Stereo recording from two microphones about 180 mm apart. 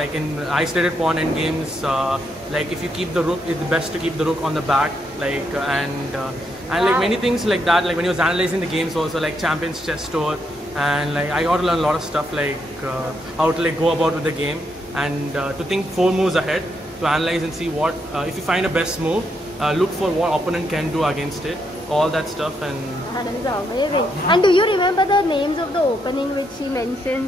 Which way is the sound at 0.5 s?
5° right (ahead or behind).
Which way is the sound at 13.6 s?
5° right (ahead or behind).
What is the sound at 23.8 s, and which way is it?
A woman's voice, 25° left (ahead or behind).